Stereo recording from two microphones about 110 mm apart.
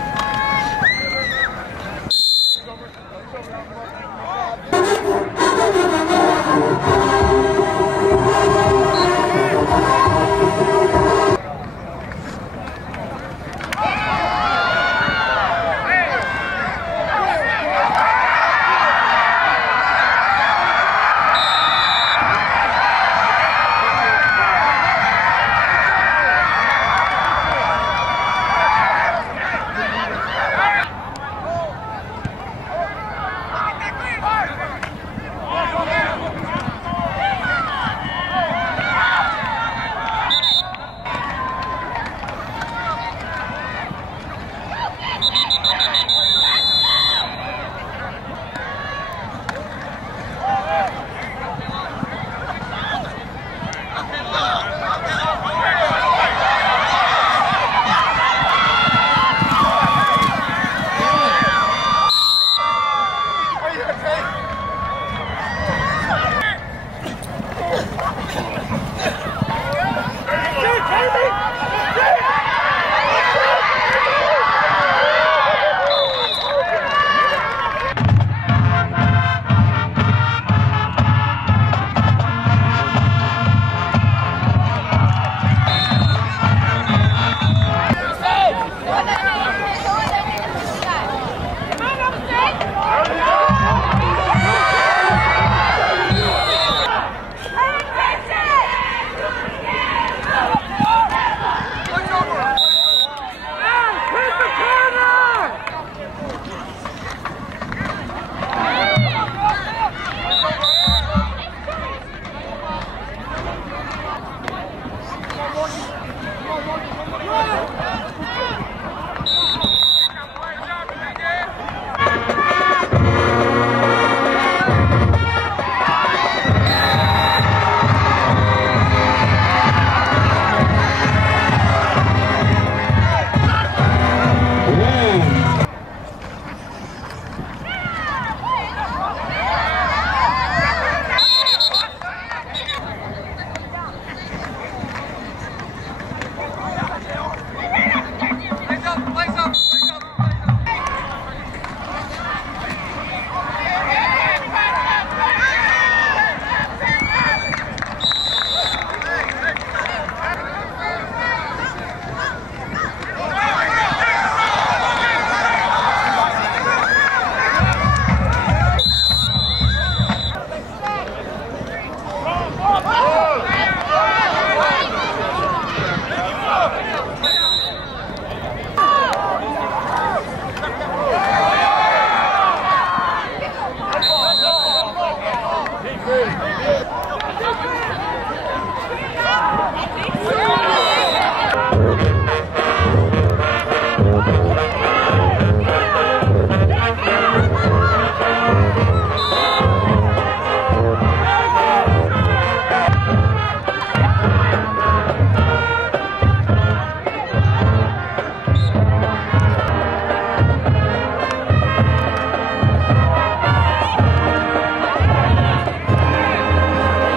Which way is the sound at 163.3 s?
Centre (ahead or behind).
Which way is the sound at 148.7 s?
Centre (ahead or behind).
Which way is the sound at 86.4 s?
Centre (ahead or behind).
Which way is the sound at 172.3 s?
Centre (ahead or behind).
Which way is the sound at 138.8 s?
5° left (ahead or behind).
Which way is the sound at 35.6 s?
Centre (ahead or behind).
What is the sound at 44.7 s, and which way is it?
Frog, 10° right (ahead or behind).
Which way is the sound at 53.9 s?
Centre (ahead or behind).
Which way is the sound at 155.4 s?
Centre (ahead or behind).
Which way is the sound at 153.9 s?
15° right (ahead or behind).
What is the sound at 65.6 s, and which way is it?
Run, 5° right (ahead or behind).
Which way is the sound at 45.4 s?
5° right (ahead or behind).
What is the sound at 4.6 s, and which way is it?
Brass instrument, 10° left (ahead or behind).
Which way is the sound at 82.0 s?
50° left (ahead or behind).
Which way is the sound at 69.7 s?
Centre (ahead or behind).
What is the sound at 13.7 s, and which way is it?
Run, centre (ahead or behind).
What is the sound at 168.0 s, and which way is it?
Music, 10° right (ahead or behind).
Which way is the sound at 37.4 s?
5° right (ahead or behind).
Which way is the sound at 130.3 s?
5° left (ahead or behind).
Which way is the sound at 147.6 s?
45° left (ahead or behind).